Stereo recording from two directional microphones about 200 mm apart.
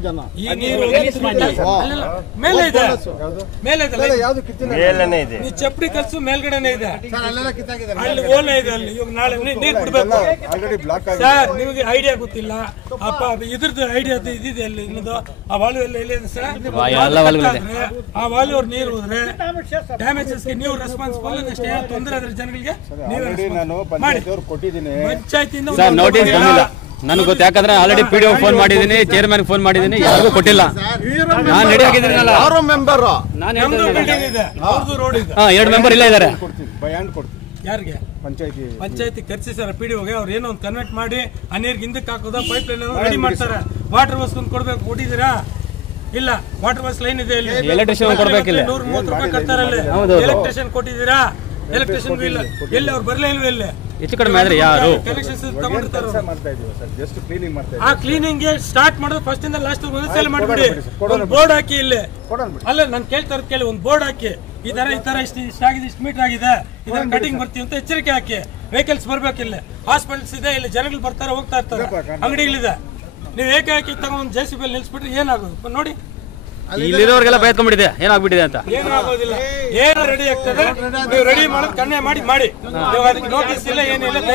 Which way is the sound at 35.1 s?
55° left (ahead or behind).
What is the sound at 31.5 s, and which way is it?
A man's voice, 55° left (ahead or behind).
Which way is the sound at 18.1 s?
20° left (ahead or behind).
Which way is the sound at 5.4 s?
15° left (ahead or behind).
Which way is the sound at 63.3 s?
10° right (ahead or behind).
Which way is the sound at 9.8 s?
40° left (ahead or behind).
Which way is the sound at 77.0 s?
55° left (ahead or behind).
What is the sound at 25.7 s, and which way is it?
A man's voice, 60° left (ahead or behind).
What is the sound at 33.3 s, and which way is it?
A man's voice, 40° left (ahead or behind).